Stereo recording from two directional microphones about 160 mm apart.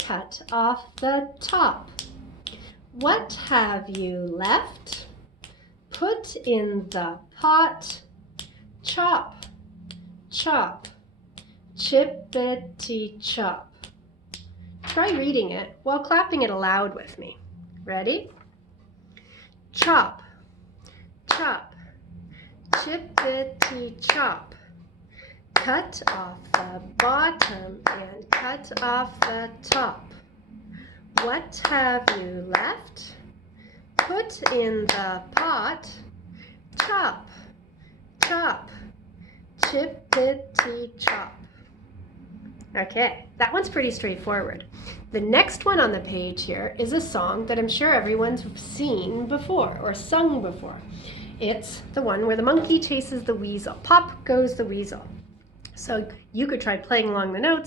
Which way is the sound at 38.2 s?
20° left (ahead or behind).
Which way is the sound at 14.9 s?
25° left (ahead or behind).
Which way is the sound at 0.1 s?
25° left (ahead or behind).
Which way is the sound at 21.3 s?
20° left (ahead or behind).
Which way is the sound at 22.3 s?
20° left (ahead or behind).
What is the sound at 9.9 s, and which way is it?
Finger snapping, 25° left (ahead or behind).